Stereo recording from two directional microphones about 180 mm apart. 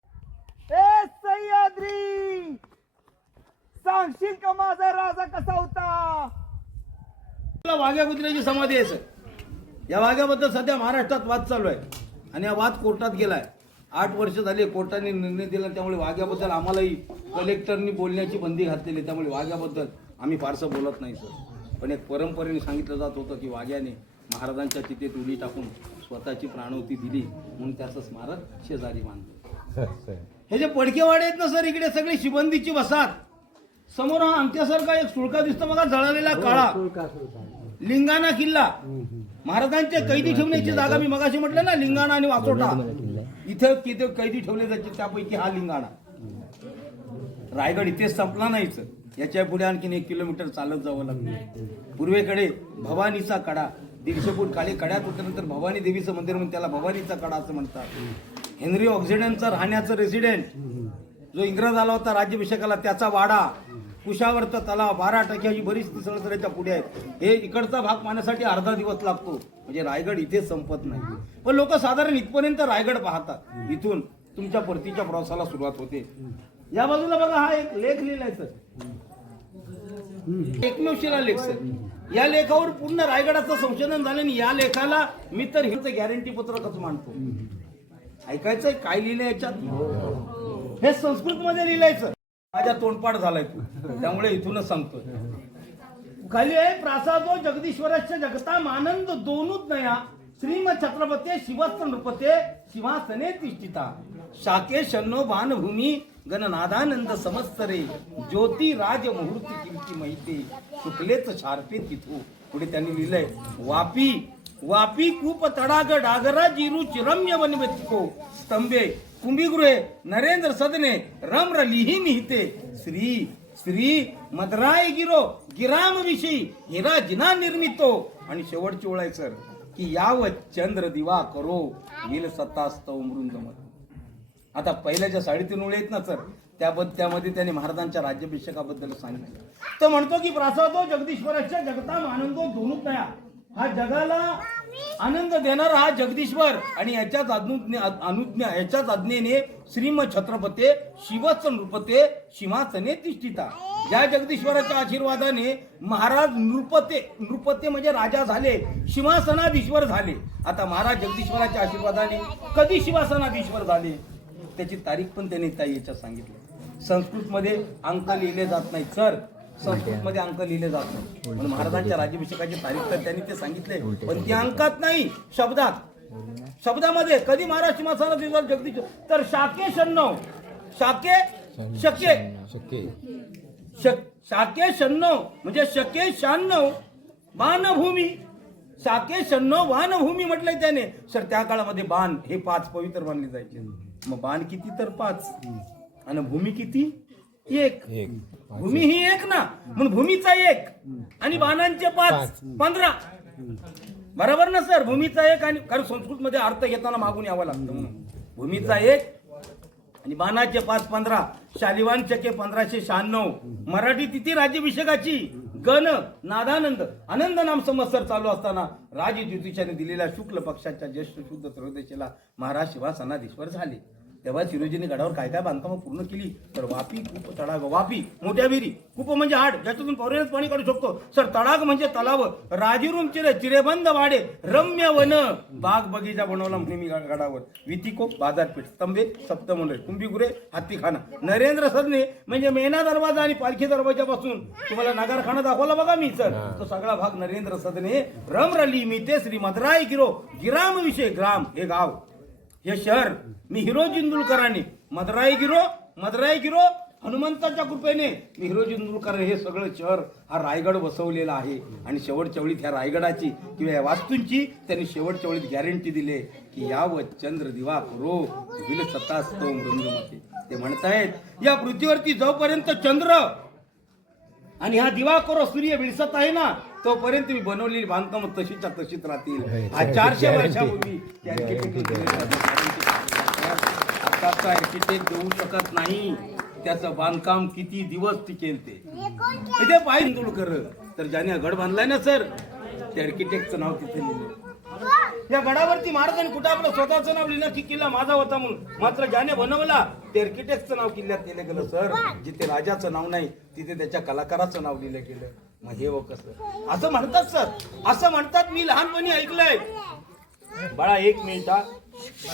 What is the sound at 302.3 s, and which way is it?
Speech, 15° right (ahead or behind).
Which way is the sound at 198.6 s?
10° right (ahead or behind).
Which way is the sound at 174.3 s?
15° right (ahead or behind).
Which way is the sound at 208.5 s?
10° right (ahead or behind).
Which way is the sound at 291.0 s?
5° right (ahead or behind).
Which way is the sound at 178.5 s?
15° right (ahead or behind).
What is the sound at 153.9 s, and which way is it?
Speech, 15° right (ahead or behind).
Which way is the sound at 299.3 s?
15° right (ahead or behind).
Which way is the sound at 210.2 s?
10° right (ahead or behind).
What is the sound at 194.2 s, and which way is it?
A man's voice, 10° right (ahead or behind).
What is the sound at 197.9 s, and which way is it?
Speech, 30° right (ahead or behind).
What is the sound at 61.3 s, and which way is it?
A man's voice, 10° right (ahead or behind).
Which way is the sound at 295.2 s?
15° right (ahead or behind).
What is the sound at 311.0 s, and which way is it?
Speech, 10° right (ahead or behind).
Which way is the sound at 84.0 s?
5° right (ahead or behind).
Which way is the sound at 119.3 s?
15° right (ahead or behind).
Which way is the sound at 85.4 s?
10° right (ahead or behind).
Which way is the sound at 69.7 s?
5° right (ahead or behind).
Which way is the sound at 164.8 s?
15° right (ahead or behind).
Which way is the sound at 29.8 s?
25° right (ahead or behind).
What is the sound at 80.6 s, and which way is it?
A man's voice, 10° right (ahead or behind).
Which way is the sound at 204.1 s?
10° right (ahead or behind).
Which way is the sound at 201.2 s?
10° right (ahead or behind).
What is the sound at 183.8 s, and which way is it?
A man's voice, 10° right (ahead or behind).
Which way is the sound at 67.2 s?
5° right (ahead or behind).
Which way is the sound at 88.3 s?
10° right (ahead or behind).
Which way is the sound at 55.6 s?
5° right (ahead or behind).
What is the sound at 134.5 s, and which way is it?
Speech, 15° right (ahead or behind).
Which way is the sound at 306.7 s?
15° right (ahead or behind).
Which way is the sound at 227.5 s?
10° right (ahead or behind).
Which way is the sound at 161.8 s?
Centre (ahead or behind).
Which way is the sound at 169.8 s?
20° right (ahead or behind).